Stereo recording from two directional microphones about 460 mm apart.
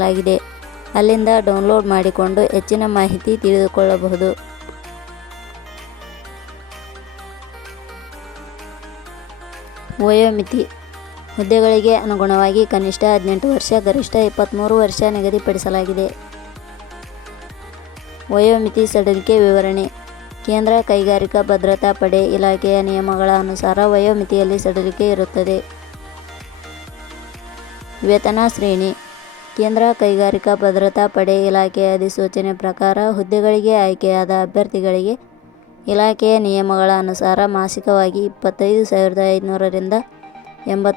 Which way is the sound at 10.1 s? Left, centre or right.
Centre.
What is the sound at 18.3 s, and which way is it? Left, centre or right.
Speech, centre.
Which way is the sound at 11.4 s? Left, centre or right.
Centre.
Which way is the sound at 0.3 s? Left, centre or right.
Centre.